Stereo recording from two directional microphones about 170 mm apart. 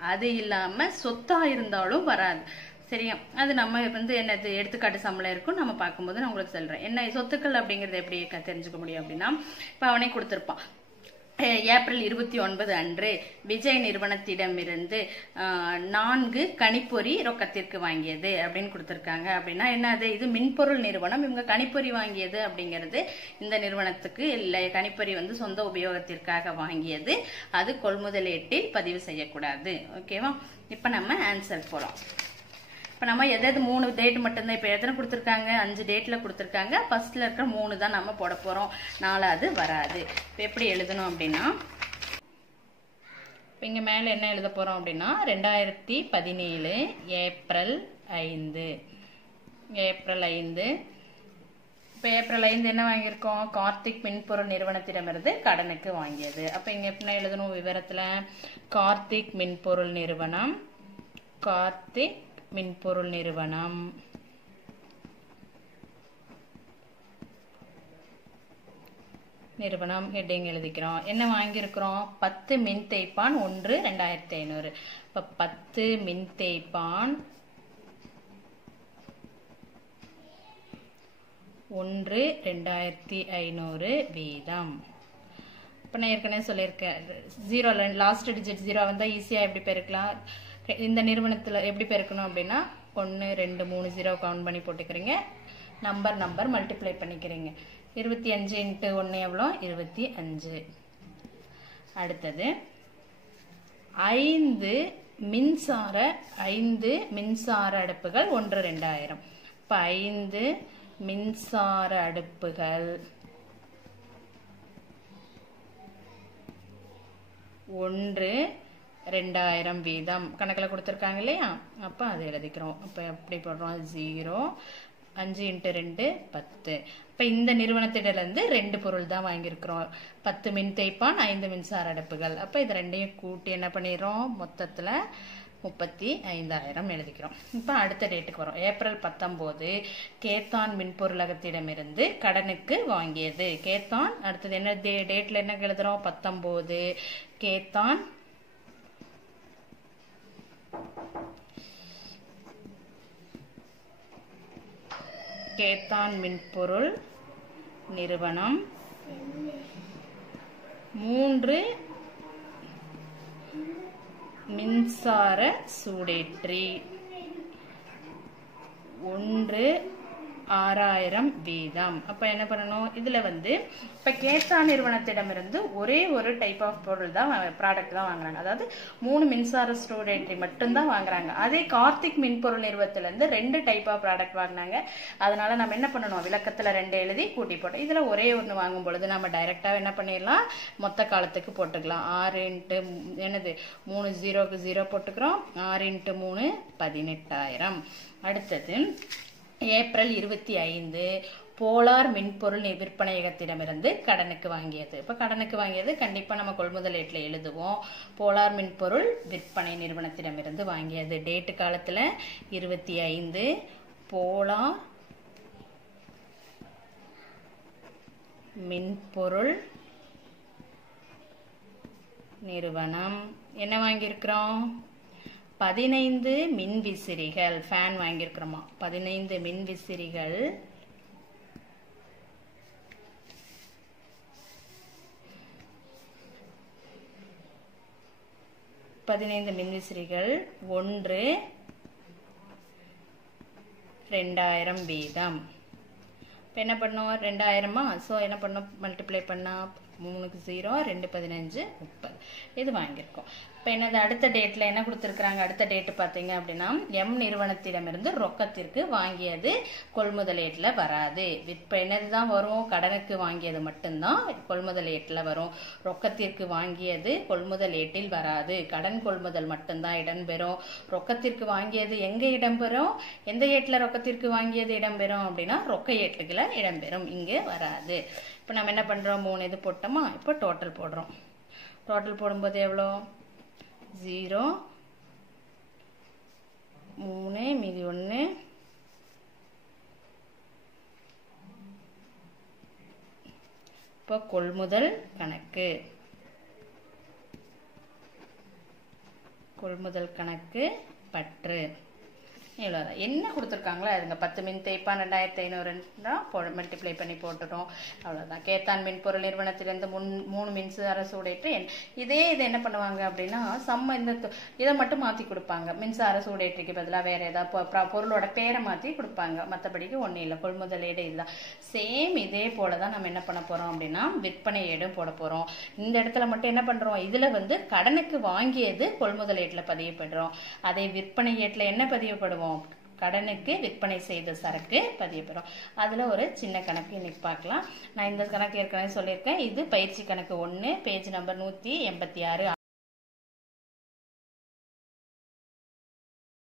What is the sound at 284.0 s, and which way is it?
Speech, 35° right (ahead or behind).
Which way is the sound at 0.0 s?
5° right (ahead or behind).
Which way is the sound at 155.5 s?
40° right (ahead or behind).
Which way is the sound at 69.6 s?
35° right (ahead or behind).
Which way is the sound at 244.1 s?
35° right (ahead or behind).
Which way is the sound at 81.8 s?
40° right (ahead or behind).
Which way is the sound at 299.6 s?
40° right (ahead or behind).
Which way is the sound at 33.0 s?
10° right (ahead or behind).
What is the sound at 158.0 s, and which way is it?
A woman's voice, 35° right (ahead or behind).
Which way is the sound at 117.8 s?
40° right (ahead or behind).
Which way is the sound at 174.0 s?
20° right (ahead or behind).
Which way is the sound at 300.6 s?
35° right (ahead or behind).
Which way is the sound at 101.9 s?
35° right (ahead or behind).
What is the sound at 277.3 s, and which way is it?
Speech, 30° right (ahead or behind).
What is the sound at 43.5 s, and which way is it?
A woman's voice, 35° right (ahead or behind).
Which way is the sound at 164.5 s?
40° right (ahead or behind).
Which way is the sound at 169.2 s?
40° right (ahead or behind).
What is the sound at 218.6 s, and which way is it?
Speech, 35° right (ahead or behind).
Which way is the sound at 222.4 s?
35° right (ahead or behind).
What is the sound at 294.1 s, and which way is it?
Speech, 35° right (ahead or behind).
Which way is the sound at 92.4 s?
35° right (ahead or behind).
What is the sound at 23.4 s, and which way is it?
A woman's voice, 5° right (ahead or behind).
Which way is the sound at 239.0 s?
40° right (ahead or behind).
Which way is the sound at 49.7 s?
35° right (ahead or behind).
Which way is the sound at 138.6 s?
30° right (ahead or behind).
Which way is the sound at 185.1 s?
10° right (ahead or behind).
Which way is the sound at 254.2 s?
35° right (ahead or behind).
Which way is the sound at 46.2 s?
35° right (ahead or behind).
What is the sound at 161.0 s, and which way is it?
A woman's voice, 40° right (ahead or behind).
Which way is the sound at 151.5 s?
35° right (ahead or behind).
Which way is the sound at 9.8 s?
5° right (ahead or behind).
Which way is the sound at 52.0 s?
25° right (ahead or behind).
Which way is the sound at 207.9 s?
30° right (ahead or behind).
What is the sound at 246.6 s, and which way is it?
A woman's voice, 35° right (ahead or behind).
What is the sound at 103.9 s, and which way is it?
Speech, 35° right (ahead or behind).